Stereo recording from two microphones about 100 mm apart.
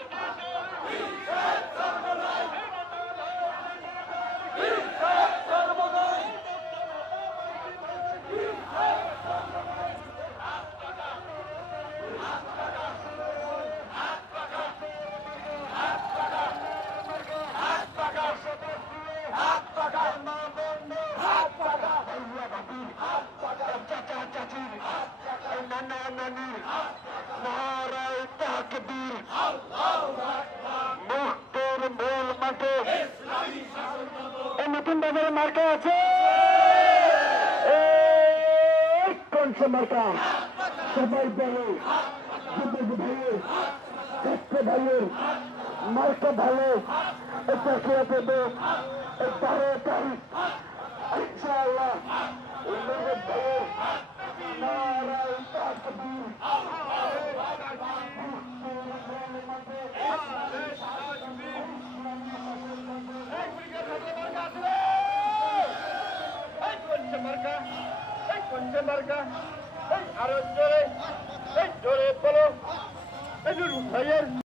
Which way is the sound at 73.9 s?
5° left (ahead or behind).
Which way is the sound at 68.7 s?
10° left (ahead or behind).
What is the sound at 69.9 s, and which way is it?
Speech, 10° left (ahead or behind).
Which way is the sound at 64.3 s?
Centre (ahead or behind).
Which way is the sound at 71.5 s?
15° left (ahead or behind).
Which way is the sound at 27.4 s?
Centre (ahead or behind).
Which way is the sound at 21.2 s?
30° right (ahead or behind).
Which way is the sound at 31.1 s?
Centre (ahead or behind).